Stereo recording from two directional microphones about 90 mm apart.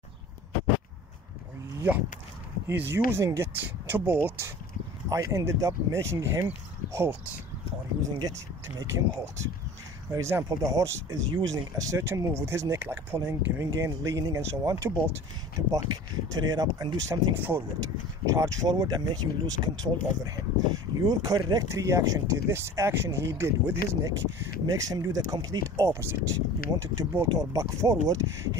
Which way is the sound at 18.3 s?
40° right (ahead or behind).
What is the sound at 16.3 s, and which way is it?
Speech, 45° right (ahead or behind).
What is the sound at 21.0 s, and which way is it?
Speech, 50° right (ahead or behind).